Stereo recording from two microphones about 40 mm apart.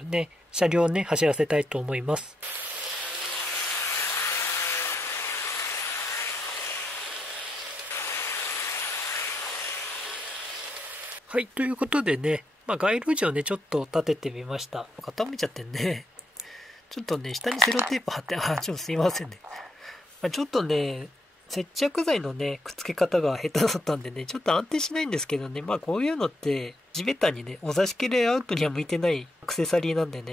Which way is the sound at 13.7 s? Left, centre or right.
Centre.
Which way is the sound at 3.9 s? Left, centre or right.
Left.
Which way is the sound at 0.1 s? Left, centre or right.
Right.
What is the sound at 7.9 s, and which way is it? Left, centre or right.
Vehicle, left.